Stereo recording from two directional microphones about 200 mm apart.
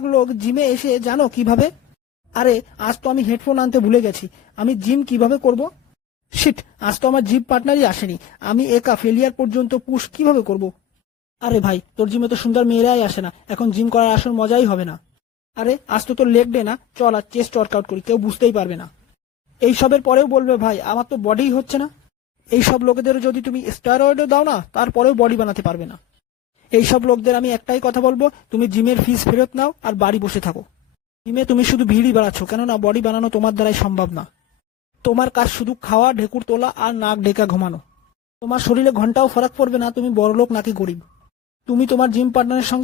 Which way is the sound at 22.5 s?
45° left (ahead or behind).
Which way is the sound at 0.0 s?
40° left (ahead or behind).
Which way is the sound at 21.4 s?
30° left (ahead or behind).